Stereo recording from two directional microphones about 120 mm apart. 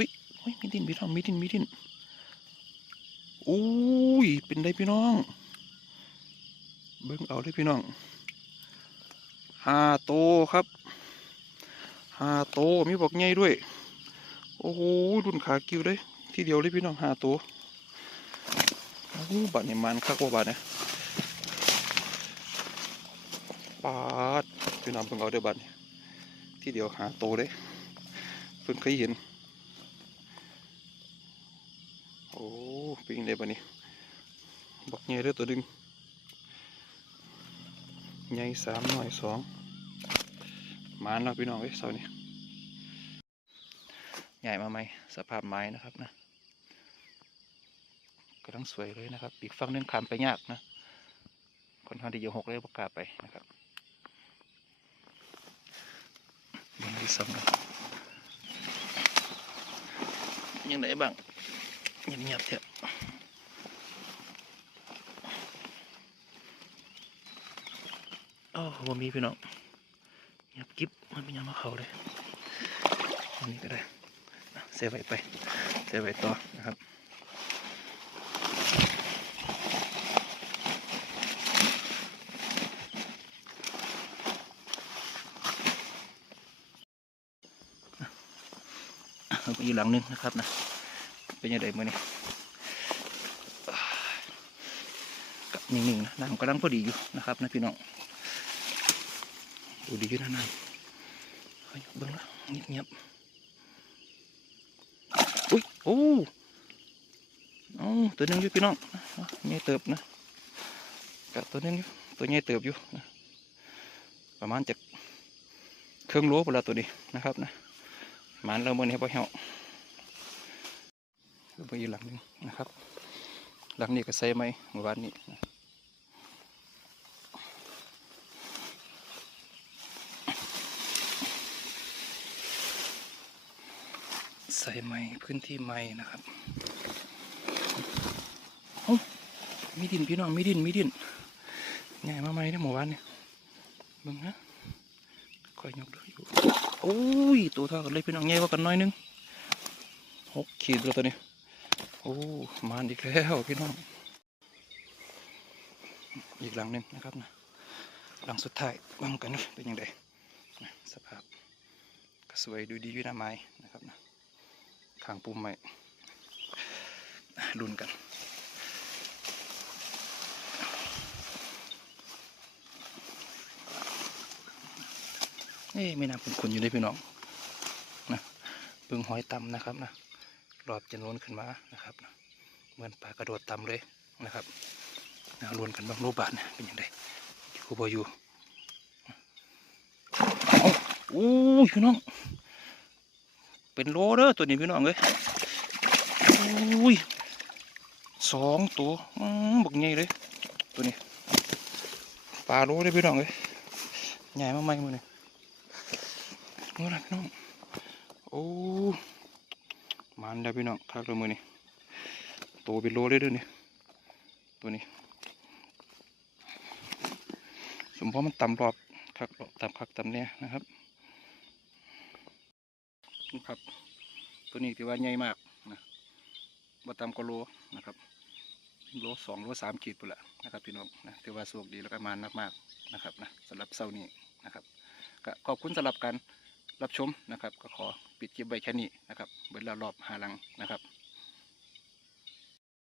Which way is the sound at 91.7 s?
5° right (ahead or behind).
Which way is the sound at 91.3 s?
15° right (ahead or behind).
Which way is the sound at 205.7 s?
20° right (ahead or behind).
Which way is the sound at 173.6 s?
20° right (ahead or behind).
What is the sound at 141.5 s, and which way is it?
Sniff, 25° right (ahead or behind).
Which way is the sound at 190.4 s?
65° right (ahead or behind).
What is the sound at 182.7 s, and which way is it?
Speech, 10° left (ahead or behind).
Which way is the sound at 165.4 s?
10° right (ahead or behind).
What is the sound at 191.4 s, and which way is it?
Speech, 10° right (ahead or behind).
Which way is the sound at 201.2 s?
60° right (ahead or behind).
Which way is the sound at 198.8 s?
5° left (ahead or behind).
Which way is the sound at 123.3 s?
15° right (ahead or behind).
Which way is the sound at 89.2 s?
10° left (ahead or behind).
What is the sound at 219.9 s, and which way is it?
Speech, centre (ahead or behind).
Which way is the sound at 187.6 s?
5° left (ahead or behind).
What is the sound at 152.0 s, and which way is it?
Speech, 10° left (ahead or behind).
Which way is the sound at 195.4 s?
75° right (ahead or behind).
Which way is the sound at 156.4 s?
20° right (ahead or behind).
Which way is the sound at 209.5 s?
5° right (ahead or behind).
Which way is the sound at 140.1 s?
10° right (ahead or behind).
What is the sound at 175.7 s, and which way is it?
Speech, 5° right (ahead or behind).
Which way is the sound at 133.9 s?
15° right (ahead or behind).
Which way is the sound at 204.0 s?
10° left (ahead or behind).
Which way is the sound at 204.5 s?
25° left (ahead or behind).